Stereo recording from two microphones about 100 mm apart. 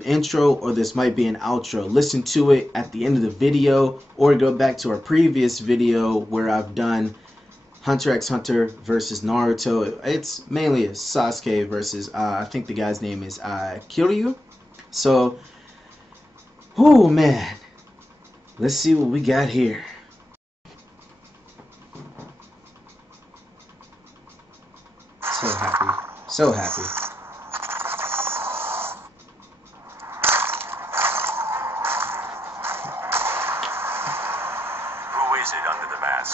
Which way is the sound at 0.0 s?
Centre (ahead or behind).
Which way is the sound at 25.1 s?
25° right (ahead or behind).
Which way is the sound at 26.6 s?
25° right (ahead or behind).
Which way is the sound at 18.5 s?
Centre (ahead or behind).